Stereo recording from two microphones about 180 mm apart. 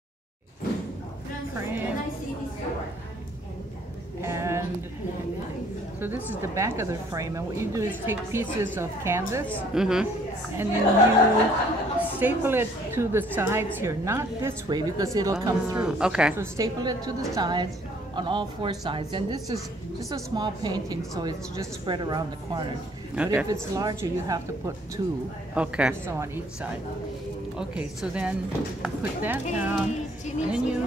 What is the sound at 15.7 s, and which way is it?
A woman's voice, 5° right (ahead or behind).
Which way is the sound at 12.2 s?
10° right (ahead or behind).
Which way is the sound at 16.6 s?
20° right (ahead or behind).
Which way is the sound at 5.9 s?
10° right (ahead or behind).